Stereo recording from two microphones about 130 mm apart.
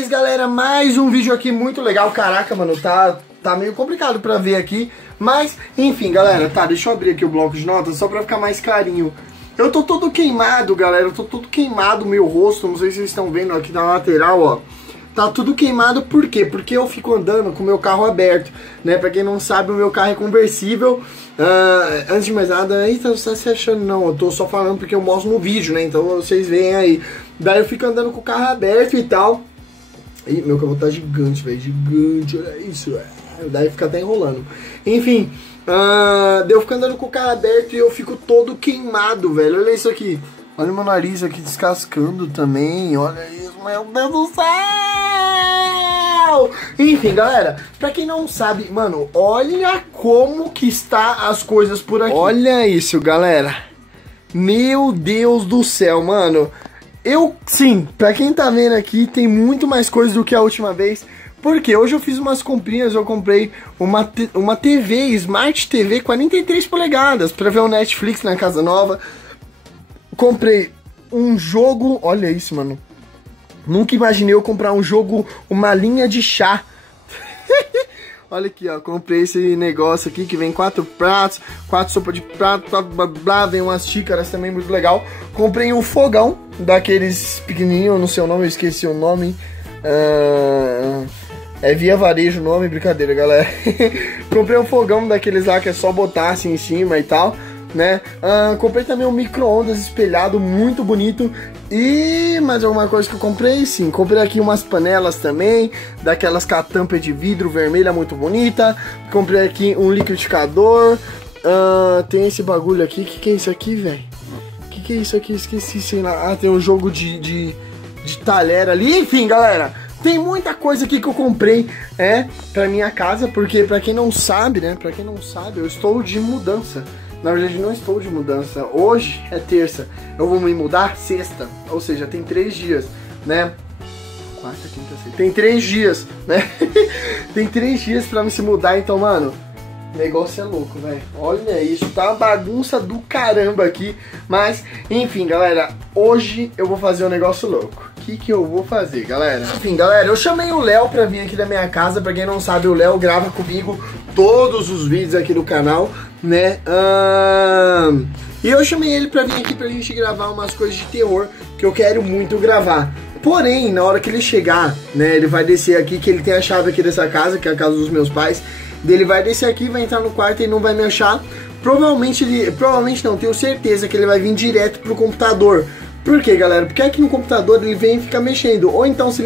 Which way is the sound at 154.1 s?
10° left (ahead or behind).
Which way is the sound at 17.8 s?
10° left (ahead or behind).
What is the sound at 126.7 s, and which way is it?
Speech, 20° left (ahead or behind).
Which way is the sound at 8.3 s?
20° left (ahead or behind).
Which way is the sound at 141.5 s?
Centre (ahead or behind).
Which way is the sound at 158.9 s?
10° left (ahead or behind).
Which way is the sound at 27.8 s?
10° left (ahead or behind).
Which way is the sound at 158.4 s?
20° left (ahead or behind).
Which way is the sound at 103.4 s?
30° left (ahead or behind).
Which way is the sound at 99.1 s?
10° left (ahead or behind).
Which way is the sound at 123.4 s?
40° left (ahead or behind).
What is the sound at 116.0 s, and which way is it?
Speech, 60° left (ahead or behind).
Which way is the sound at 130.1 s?
Centre (ahead or behind).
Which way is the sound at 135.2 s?
5° left (ahead or behind).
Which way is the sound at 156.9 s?
10° left (ahead or behind).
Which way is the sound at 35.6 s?
15° left (ahead or behind).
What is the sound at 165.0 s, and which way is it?
Speech, centre (ahead or behind).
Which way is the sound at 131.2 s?
Centre (ahead or behind).